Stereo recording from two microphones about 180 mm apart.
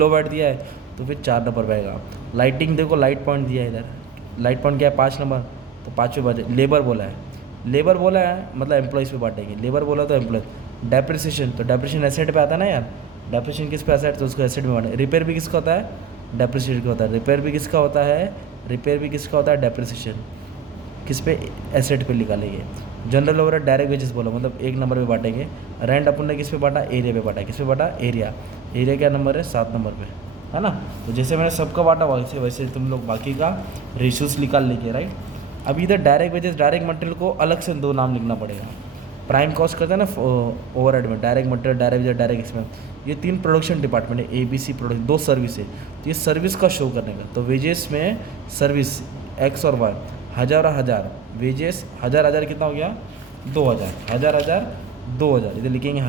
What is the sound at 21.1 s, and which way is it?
A man's voice, 55° right (ahead or behind).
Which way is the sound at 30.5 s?
35° right (ahead or behind).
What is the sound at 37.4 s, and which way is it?
A man's voice, 50° right (ahead or behind).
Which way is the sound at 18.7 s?
55° right (ahead or behind).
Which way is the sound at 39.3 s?
50° right (ahead or behind).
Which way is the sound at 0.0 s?
50° right (ahead or behind).